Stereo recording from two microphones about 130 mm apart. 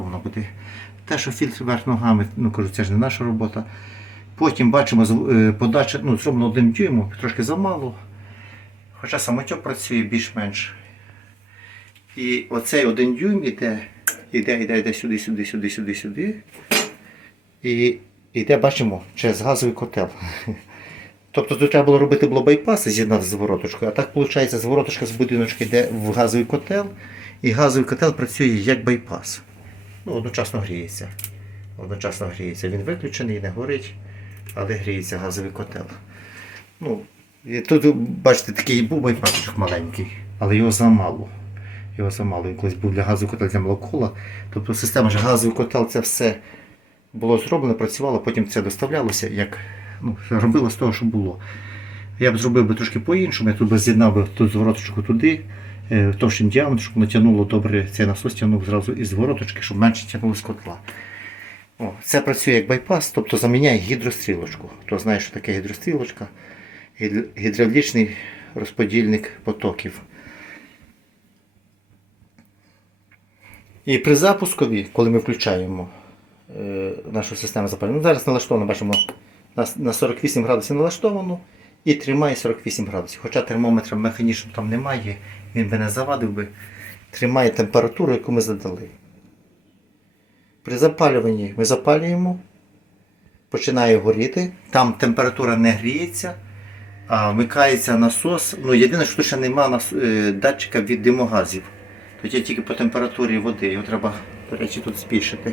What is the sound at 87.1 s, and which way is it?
Speech, 25° left (ahead or behind).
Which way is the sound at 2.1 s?
5° right (ahead or behind).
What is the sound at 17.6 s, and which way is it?
Speech, 10° left (ahead or behind).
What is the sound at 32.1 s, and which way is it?
Speech, 10° right (ahead or behind).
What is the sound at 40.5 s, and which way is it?
Speech, 15° right (ahead or behind).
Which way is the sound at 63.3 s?
10° left (ahead or behind).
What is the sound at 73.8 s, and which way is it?
Speech, 10° left (ahead or behind).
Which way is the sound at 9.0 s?
15° left (ahead or behind).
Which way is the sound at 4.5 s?
25° left (ahead or behind).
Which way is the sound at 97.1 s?
10° left (ahead or behind).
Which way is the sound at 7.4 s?
5° right (ahead or behind).